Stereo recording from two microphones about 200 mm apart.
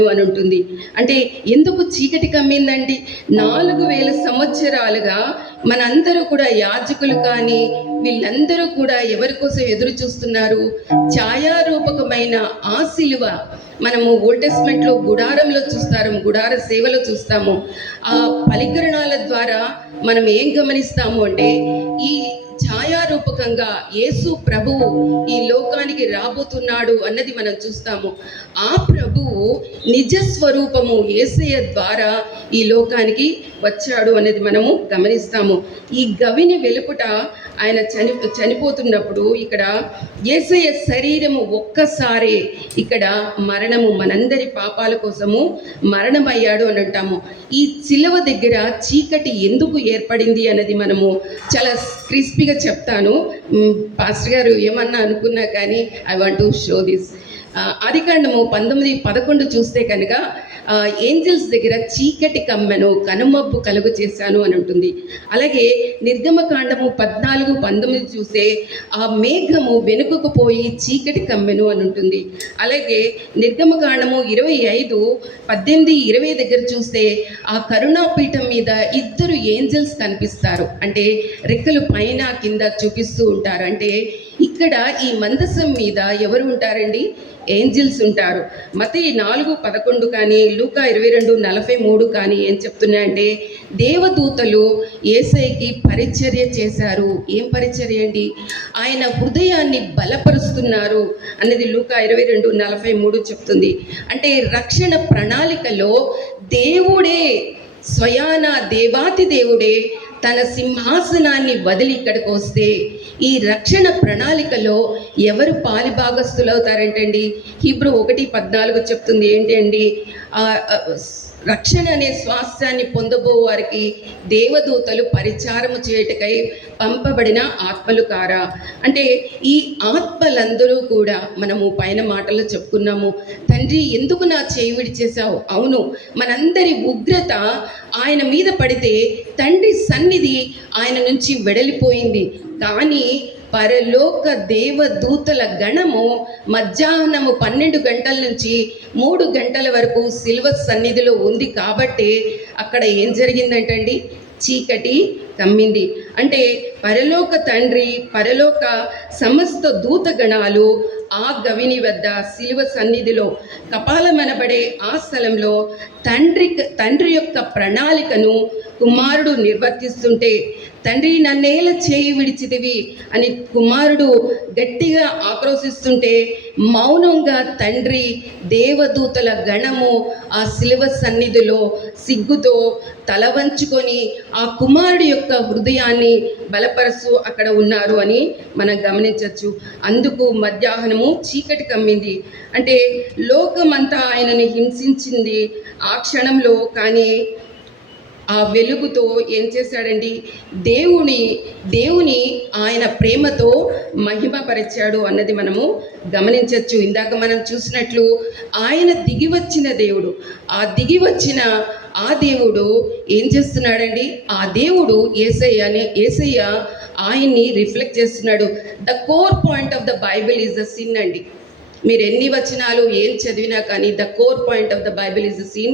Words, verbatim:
అని ఉంటుంది. అంటే ఎందుకు చీకటి కమ్మిందండి? నాలుగు వేల సంవత్సరాలుగా మనందరూ కూడా యాజకులు కానీ వీళ్ళందరూ కూడా ఎవరి కోసం ఎదురు చూస్తున్నారు? ఛాయారూపకమైన ఆ సిలువ మనము ఓల్డ్ టెస్ట్మెంట్లో గుడారంలో చూస్తాము, గుడార సేవలో చూస్తాము. ఆ పరికరణాల ద్వారా మనం ఏం గమనిస్తాము అంటే ఈ ఛాయారూపకంగా యేసు ప్రభువు ఈ లోకానికి రాబోతున్నాడు అన్నది మనం చూస్తాము. ఆ ప్రభువు నిజ స్వరూపము యేసయ్య ద్వారా ఈ లోకానికి వచ్చాడు అనేది మనము గమనిస్తాము. ఈ గవిని వెలుపుట ఆయన చని చనిపోతున్నప్పుడు ఇక్కడ యేసయ్య శరీరము ఒక్కసారే ఇక్కడ మరణము మనందరి పాపాల కోసము మరణమయ్యాడు అని అంటాము. ఈ సిలువ దగ్గర చీకటి ఎందుకు ఏర్పడింది అన్నది మనము చాలా క్రిస్పీగా చెప్తాను. పాస్టర్ గారు ఏమన్నా అనుకున్నా కానీ I want to show this. ఆదికాండము పంతొమ్మిది పదకొండు చూస్తే కనుక ఏంజల్స్ దగ్గర చీకటి కమ్మెను, కనుమబ్బు కలుగు చేశాను అని ఉంటుంది. అలాగే నిర్గమకాండము పద్నాలుగు పంతొమ్మిది చూస్తే ఆ మేఘము వెనుకకు పోయి చీకటి కమ్మెను అని ఉంటుంది. అలాగే నిర్గమకాండము ఇరవై ఐదు పద్దెనిమిది ఇరవై దగ్గర చూస్తే ఆ కరుణాపీఠం మీద ఇద్దరు ఏంజల్స్ కనిపిస్తారు. అంటే రెక్కలు పైన కింద చూపిస్తూ ఉంటారు. అంటే ఇక్కడ ఈ మందసం మీద ఎవరు ఉంటారండి? ఏంజిల్స్ ఉంటారు. మత్తయి నాలుగు పదకొండు కానీ లూకా ఇరవై రెండు నలభై మూడు కానీ ఏం చెప్తున్నాయంటే దేవదూతలు యేసయ్యకి పరిచర్య చేశారు. ఏం పరిచర్య అండి? ఆయన హృదయాన్ని బలపరుస్తున్నారు అనేది లూకా ఇరవై రెండు నలభై మూడు చెప్తుంది. అంటే రక్షణ ప్రణాళికలో దేవుడే, స్వయాన దేవాతి దేవుడే తన సింహాసనాన్ని వదిలి ఇక్కడికి వస్తే ఈ రక్షణ ప్రణాళికలో ఎవరు పాలిభాగస్తులు అవుతారంటండి? హీబ్రూ ఒకటి పద్నాలుగు చెప్తుంది ఏంటి అండి? రక్షణ అనే స్వాస్థ్యాన్ని పొందబో వారికి దేవదూతలు పరిచారము చేయటకై పంపబడిన ఆత్మలు కారా? అంటే ఈ ఆత్మలందరూ కూడా మనము పైన మాటల్లో చెప్పుకున్నాము. తండ్రి ఎందుకు నా చేయి విడిచేశావు? అవును, మనందరి ఉగ్రత ఆయన మీద పడితే తండ్రి సన్నిధి ఆయన నుంచి వెడలిపోయింది. కానీ పరలోక దేవదూతల గణము మధ్యాహ్నము పన్నెండు గంటల నుంచి మూడు గంటల వరకు సిలువ సన్నిధిలో ఉంది. కాబట్టి అక్కడ ఏం జరిగిందంటండి? చీకటి కమ్మింది. అంటే పరలోక తండ్రి, పరలోక సమస్త దూతగణాలు ఆ గవిని వద్ద సిలువ సన్నిధిలో కపాలమనబడే ఆ స్థలంలో తండ్రి తండ్రి యొక్క ప్రణాళికను కుమారుడు నిర్వర్తిస్తుంటే, తండ్రి నన్నేల చేయి విడిచితివి అని కుమారుడు గట్టిగా ఆక్రోశిస్తుంటే మౌనంగా తండ్రి దేవదూతల గణము ఆ సిలువ సన్నిధిలో సిగ్గుతో తల వంచుకొని ఆ కుమారుడి యొక్క హృదయాన్ని బలపరుస్తూ అక్కడ ఉన్నారు అని మనం గమనించవచ్చు. అందుకు మధ్యాహ్నము చీకటి కమ్మింది. అంటే లోకమంతా ఆయనని హింసించింది ఆ క్షణంలో. కానీ ఆ వెలుగుతో ఏం చేశాడండి? దేవుని దేవుని ఆయన ప్రేమతో మహిమపరిచాడు అన్నది మనము గమనించవచ్చు. ఇందాక మనం చూసినట్లు ఆయన దిగి వచ్చిన దేవుడు, ఆ దిగి వచ్చిన ఆ దేవుడు ఏం చేస్తున్నాడండి? ఆ దేవుడు యేసయ్య అనే యేసయ్య ఆయన్ని రిఫ్లెక్ట్ చేస్తున్నాడు. The core point of the Bible is the sin అండి. మీరు ఎన్ని వచనాలు ఏం చదివినా కానీ the core point of the Bible is the sin.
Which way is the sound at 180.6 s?
55° right (ahead or behind).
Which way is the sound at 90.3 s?
55° right (ahead or behind).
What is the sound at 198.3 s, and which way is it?
A man's voice, 55° right (ahead or behind).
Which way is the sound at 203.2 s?
55° right (ahead or behind).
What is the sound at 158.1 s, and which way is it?
Speech, 55° right (ahead or behind).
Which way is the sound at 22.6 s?
55° right (ahead or behind).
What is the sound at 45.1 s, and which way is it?
A woman's voice, 55° right (ahead or behind).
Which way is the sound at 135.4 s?
55° right (ahead or behind).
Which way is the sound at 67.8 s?
55° right (ahead or behind).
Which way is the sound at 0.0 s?
55° right (ahead or behind).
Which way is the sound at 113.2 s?
55° right (ahead or behind).